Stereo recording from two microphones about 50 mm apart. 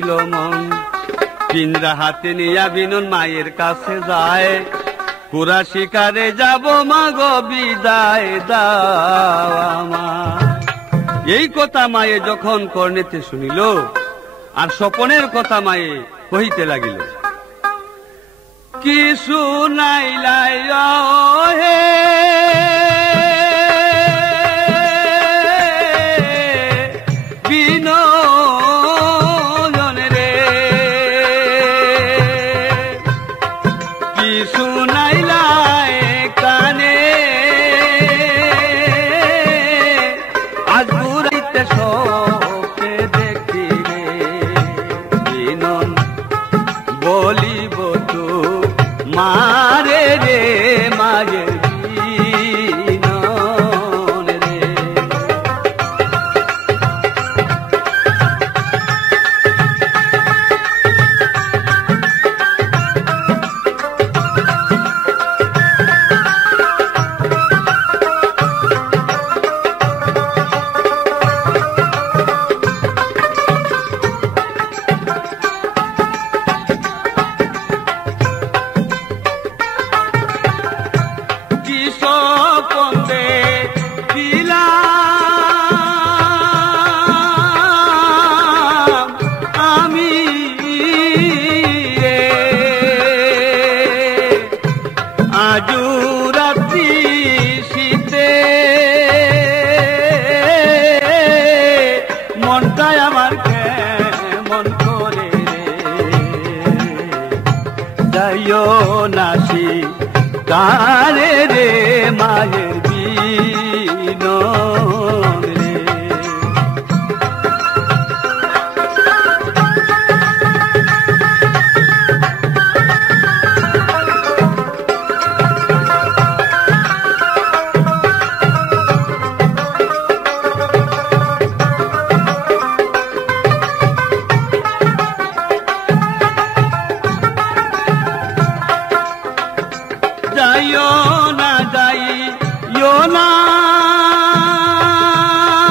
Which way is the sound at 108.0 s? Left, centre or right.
Right.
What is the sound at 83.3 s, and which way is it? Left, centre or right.
Music, right.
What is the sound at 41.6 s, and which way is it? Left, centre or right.
Music, right.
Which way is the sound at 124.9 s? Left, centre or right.
Right.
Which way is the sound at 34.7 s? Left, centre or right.
Right.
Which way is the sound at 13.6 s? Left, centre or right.
Right.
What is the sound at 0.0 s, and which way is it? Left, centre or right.
Music, centre.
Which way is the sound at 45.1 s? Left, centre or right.
Right.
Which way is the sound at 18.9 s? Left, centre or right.
Right.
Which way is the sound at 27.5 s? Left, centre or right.
Right.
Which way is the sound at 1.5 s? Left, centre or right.
Right.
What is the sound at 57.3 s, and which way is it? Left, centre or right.
Music, right.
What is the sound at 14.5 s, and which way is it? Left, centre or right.
Speech, centre.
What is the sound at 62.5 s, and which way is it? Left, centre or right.
Music, right.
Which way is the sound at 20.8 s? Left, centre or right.
Right.